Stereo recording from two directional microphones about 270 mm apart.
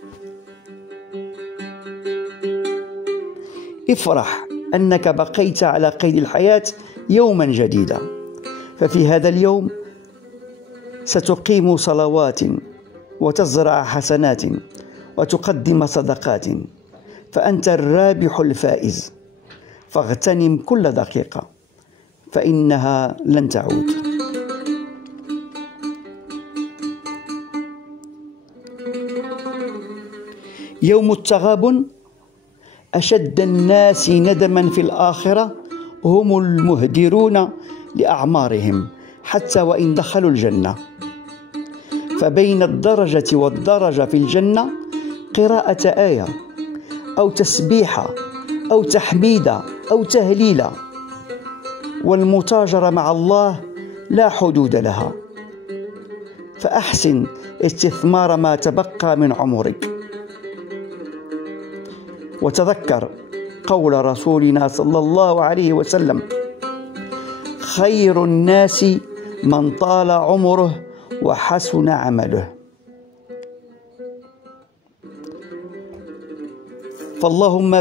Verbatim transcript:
افرح أنك بقيت على قيد الحياة يوما جديدا، ففي هذا اليوم ستقيم صلوات وتزرع حسنات وتقدم صدقات، فأنت الرابح الفائز، فاغتنم كل دقيقة فإنها لن تعود. يوم التغابن: أشد الناس ندما في الآخرة هم المهدرون لأعمارهم حتى وإن دخلوا الجنة، فبين الدرجة والدرجة في الجنة قراءة آية أو تسبيحة أو تحميدة أو تهليلة، والمتاجرة مع الله لا حدود لها، فأحسن استثمار ما تبقى من عمرك. وتذكر قول رسولنا صلى الله عليه وسلم: خير الناس من طال عمره وحسن عمله. فاللهم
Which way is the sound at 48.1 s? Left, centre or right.
Right.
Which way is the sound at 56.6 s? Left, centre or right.
Left.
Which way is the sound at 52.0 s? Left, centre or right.
Left.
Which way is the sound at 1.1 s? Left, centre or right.
Right.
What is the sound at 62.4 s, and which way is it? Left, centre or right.
A man's voice, left.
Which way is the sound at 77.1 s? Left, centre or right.
Left.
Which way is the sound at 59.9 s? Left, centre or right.
Right.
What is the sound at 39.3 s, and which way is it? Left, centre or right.
A man's voice, left.